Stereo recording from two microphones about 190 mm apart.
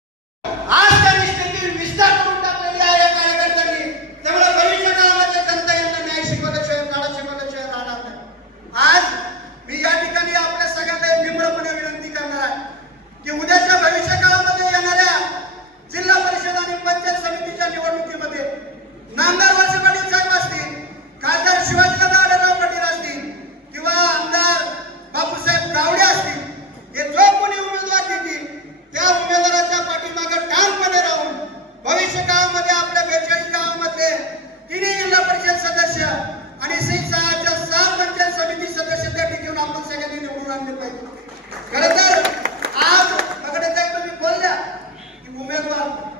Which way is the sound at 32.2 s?
40° right (ahead or behind).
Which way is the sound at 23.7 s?
55° right (ahead or behind).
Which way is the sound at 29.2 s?
40° right (ahead or behind).